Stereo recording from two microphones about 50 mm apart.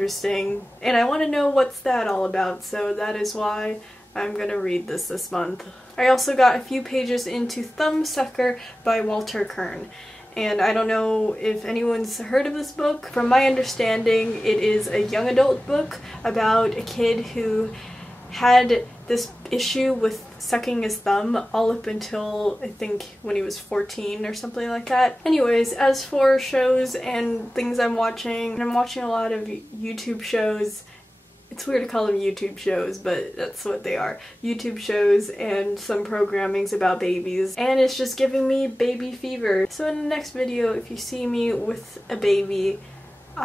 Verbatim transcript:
interesting, and I want to know what's that all about, so that is why I'm gonna read this this month. I also got a few pages into Thumbsucker by Walter Kirn, and I don't know if anyone's heard of this book. From my understanding, it is a young adult book about a kid who had this issue with sucking his thumb all up until I think when he was fourteen or something like that. Anyways, as for shows and things I'm watching, I'm watching a lot of YouTube shows. It's weird to call them YouTube shows, but that's what they are. YouTube shows and some programmings about babies. And it's just giving me baby fever. So in the next video, if you see me with a baby,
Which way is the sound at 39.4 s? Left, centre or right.
Centre.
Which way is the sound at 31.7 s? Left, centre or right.
Centre.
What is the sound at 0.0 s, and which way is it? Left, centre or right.
A woman's voice, centre.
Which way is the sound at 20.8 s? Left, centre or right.
Centre.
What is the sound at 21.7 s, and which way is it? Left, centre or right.
Speech, centre.